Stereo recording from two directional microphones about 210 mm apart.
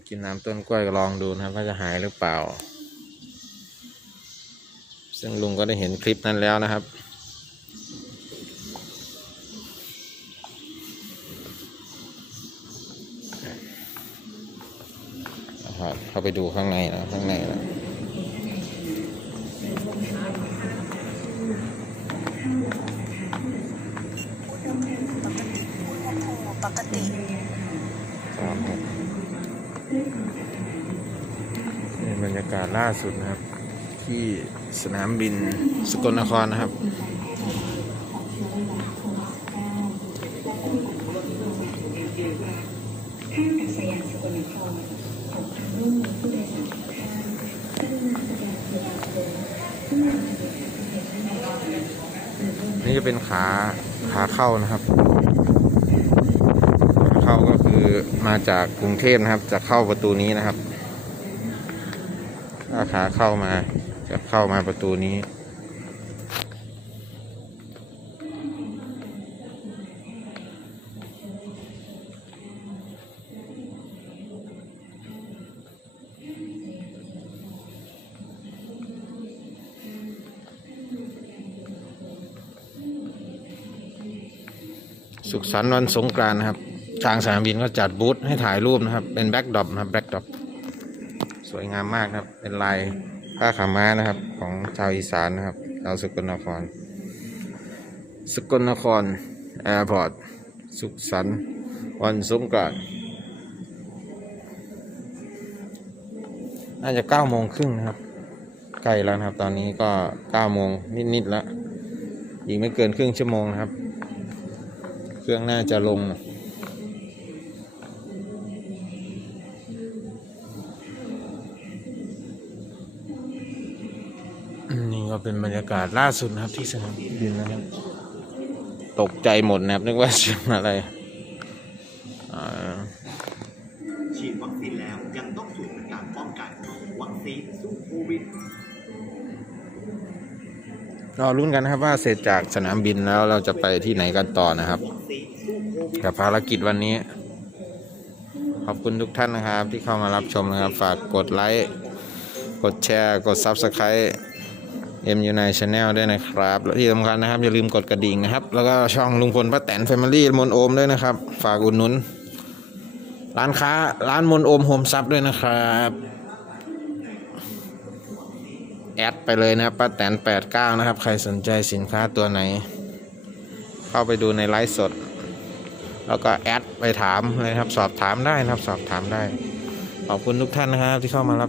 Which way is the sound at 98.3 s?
10° right (ahead or behind).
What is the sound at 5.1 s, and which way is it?
Speech, 15° left (ahead or behind).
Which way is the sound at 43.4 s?
40° right (ahead or behind).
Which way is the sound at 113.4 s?
10° right (ahead or behind).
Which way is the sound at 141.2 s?
15° right (ahead or behind).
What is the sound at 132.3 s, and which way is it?
Dog, 5° left (ahead or behind).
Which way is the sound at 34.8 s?
5° right (ahead or behind).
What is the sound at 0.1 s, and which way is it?
Speech, 10° right (ahead or behind).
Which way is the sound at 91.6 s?
15° right (ahead or behind).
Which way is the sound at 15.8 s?
20° left (ahead or behind).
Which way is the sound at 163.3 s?
15° left (ahead or behind).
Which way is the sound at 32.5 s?
10° right (ahead or behind).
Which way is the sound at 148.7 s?
10° left (ahead or behind).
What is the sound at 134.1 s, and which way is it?
Music, centre (ahead or behind).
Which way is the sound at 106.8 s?
5° left (ahead or behind).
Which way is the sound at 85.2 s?
5° left (ahead or behind).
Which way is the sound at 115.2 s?
15° left (ahead or behind).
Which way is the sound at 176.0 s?
5° left (ahead or behind).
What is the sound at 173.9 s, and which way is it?
A man's voice, 5° left (ahead or behind).